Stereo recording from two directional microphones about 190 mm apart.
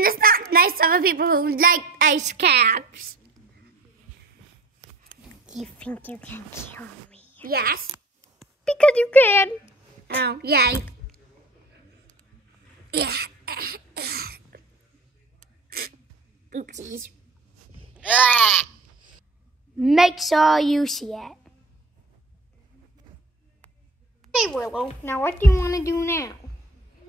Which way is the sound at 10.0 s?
55° right (ahead or behind).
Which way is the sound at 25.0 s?
10° left (ahead or behind).